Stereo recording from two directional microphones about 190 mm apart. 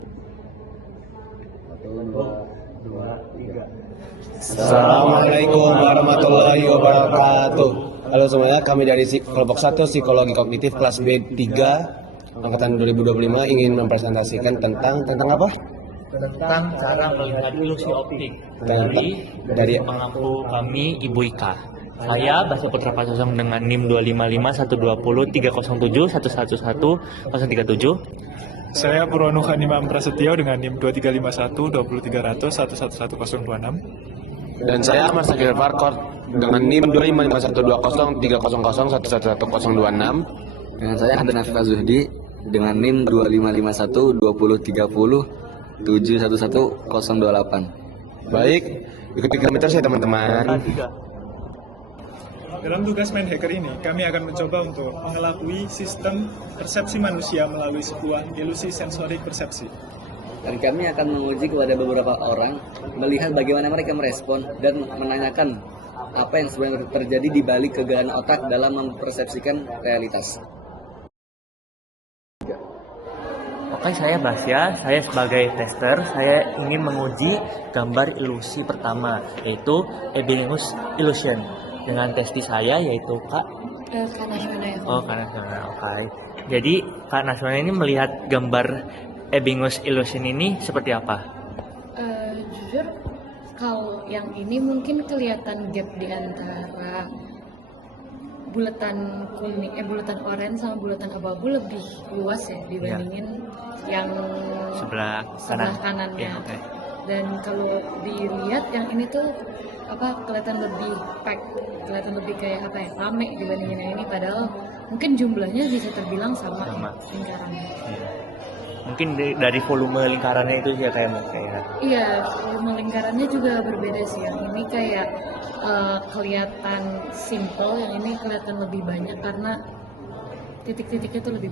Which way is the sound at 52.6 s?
55° right (ahead or behind).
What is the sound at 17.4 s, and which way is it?
A man's voice, 35° left (ahead or behind).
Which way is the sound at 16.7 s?
15° left (ahead or behind).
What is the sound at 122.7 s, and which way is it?
A man's voice, 55° right (ahead or behind).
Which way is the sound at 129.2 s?
55° right (ahead or behind).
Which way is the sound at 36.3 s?
50° right (ahead or behind).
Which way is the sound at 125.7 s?
55° right (ahead or behind).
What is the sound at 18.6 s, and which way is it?
A man's voice, 40° right (ahead or behind).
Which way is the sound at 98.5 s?
55° right (ahead or behind).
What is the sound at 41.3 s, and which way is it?
A man's voice, 60° right (ahead or behind).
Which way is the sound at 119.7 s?
20° right (ahead or behind).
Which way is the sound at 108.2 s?
55° right (ahead or behind).